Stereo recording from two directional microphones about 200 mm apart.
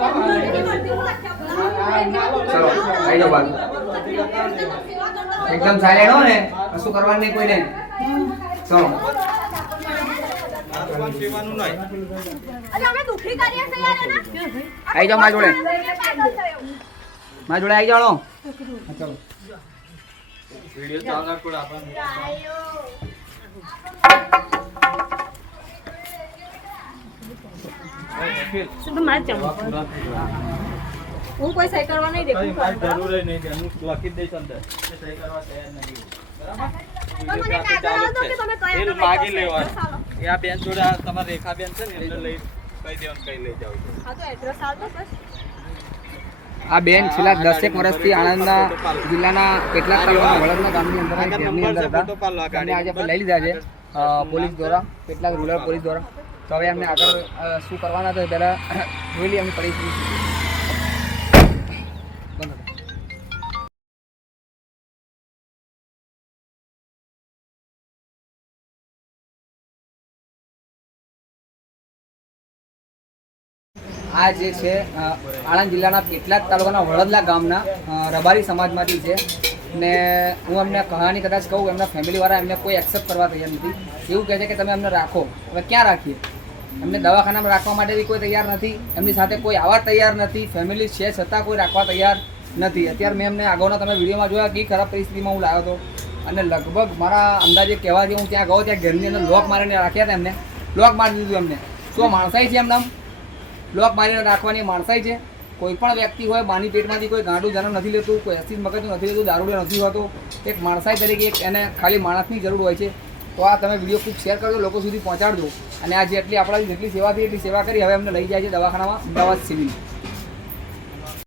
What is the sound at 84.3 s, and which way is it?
Speech, 20° right (ahead or behind).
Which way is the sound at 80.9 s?
20° right (ahead or behind).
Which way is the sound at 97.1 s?
25° right (ahead or behind).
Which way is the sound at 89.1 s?
20° right (ahead or behind).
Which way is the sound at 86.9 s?
20° right (ahead or behind).